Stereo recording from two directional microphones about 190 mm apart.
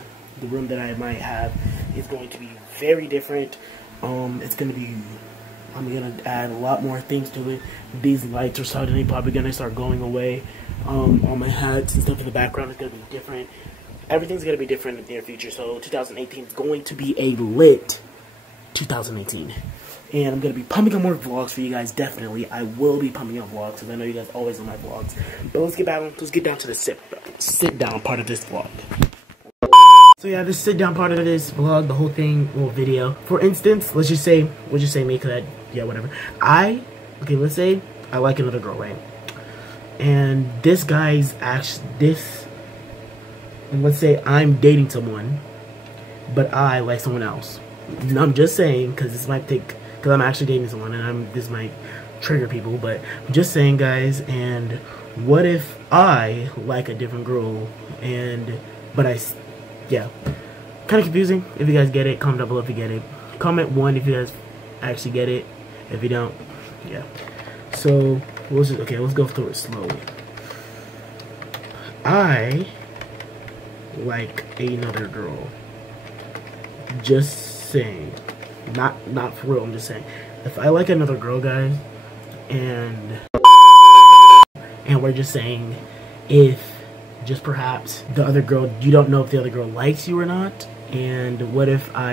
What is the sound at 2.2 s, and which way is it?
Speech, 10° right (ahead or behind).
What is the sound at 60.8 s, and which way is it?
Speech, centre (ahead or behind).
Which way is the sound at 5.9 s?
10° right (ahead or behind).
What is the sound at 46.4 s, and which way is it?
Speech, centre (ahead or behind).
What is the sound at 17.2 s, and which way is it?
Speech, 20° left (ahead or behind).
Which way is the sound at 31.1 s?
Centre (ahead or behind).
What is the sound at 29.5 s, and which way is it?
Beep, centre (ahead or behind).